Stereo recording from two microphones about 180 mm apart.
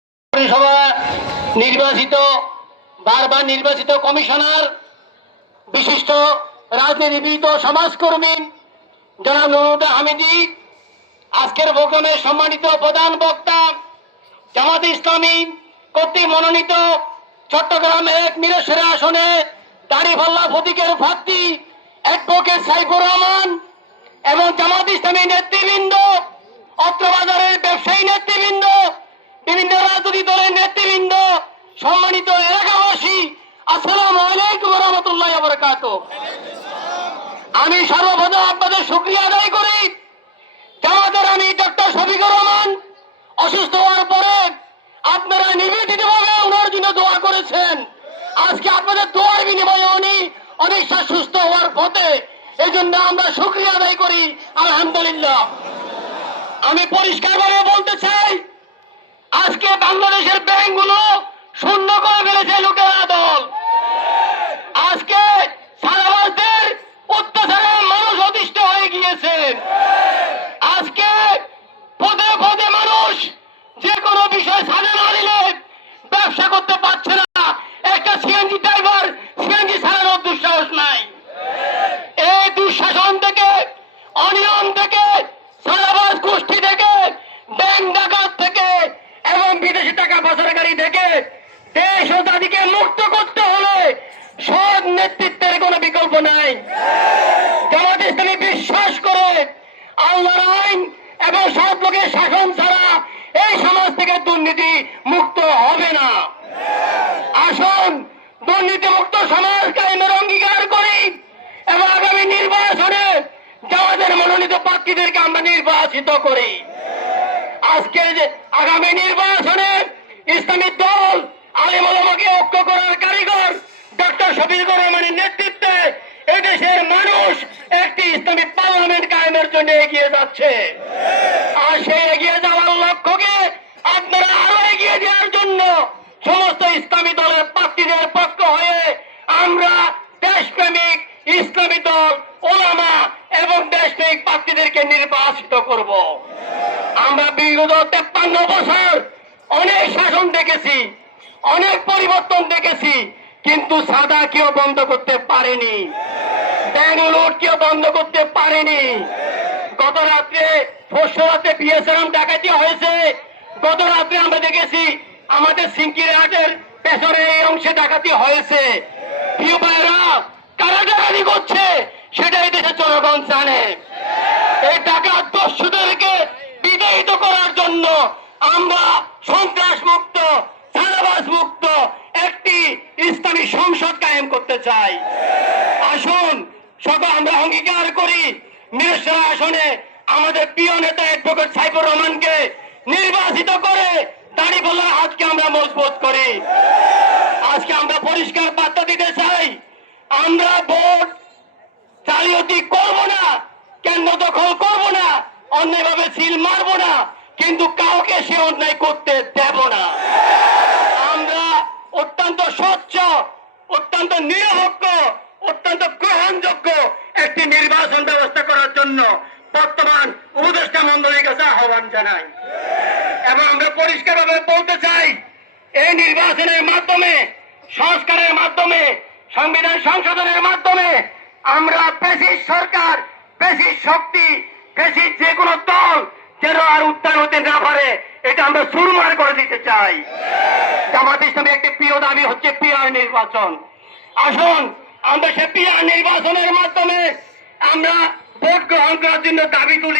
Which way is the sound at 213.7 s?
35° right (ahead or behind).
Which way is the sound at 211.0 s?
30° right (ahead or behind).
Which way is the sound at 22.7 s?
30° right (ahead or behind).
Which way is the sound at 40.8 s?
30° right (ahead or behind).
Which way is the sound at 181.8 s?
35° right (ahead or behind).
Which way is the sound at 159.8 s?
30° right (ahead or behind).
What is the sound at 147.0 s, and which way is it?
A man's voice, 30° right (ahead or behind).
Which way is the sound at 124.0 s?
35° right (ahead or behind).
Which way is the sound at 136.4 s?
35° right (ahead or behind).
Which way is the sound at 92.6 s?
35° right (ahead or behind).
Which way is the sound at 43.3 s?
30° right (ahead or behind).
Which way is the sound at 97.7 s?
35° right (ahead or behind).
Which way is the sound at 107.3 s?
30° right (ahead or behind).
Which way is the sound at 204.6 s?
30° right (ahead or behind).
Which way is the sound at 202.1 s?
30° right (ahead or behind).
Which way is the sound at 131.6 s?
30° right (ahead or behind).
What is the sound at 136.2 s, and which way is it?
A man's voice, 35° right (ahead or behind).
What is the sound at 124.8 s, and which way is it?
A man's voice, 85° right.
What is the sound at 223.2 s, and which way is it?
A man's voice, 75° right (ahead or behind).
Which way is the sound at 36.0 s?
40° right (ahead or behind).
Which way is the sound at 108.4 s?
30° right (ahead or behind).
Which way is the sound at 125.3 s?
90° right.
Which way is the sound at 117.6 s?
30° right (ahead or behind).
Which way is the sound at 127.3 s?
75° right (ahead or behind).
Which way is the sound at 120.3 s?
30° right (ahead or behind).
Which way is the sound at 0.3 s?
35° right (ahead or behind).